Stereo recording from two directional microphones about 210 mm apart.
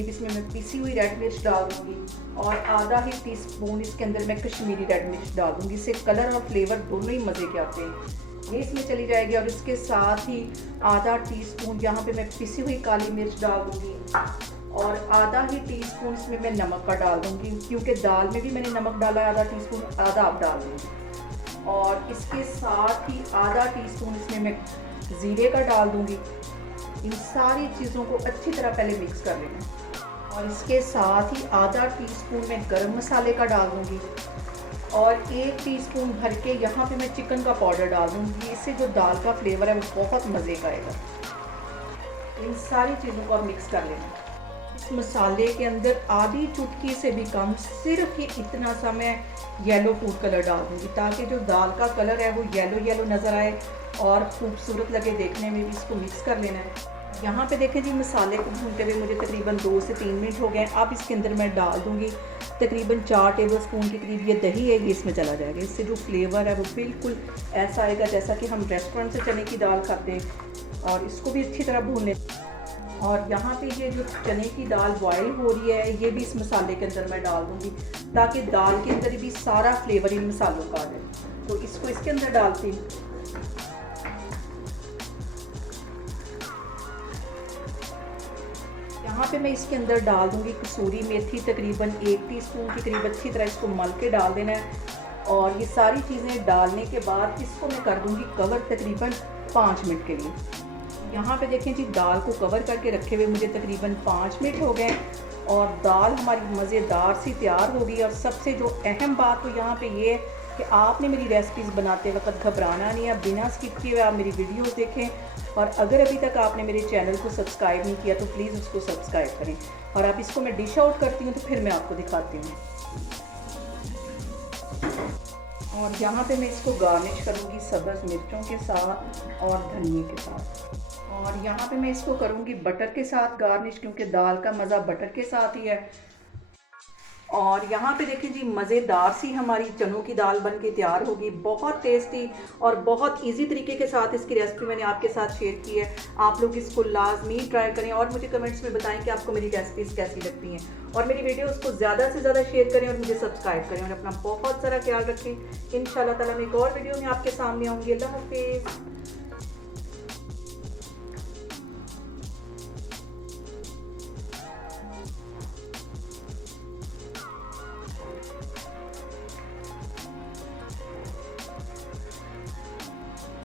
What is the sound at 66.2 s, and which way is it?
Speech, centre (ahead or behind).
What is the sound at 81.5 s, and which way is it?
Speech, centre (ahead or behind).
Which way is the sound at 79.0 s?
Centre (ahead or behind).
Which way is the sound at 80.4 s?
40° right (ahead or behind).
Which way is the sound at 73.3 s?
Centre (ahead or behind).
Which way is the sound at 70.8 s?
Centre (ahead or behind).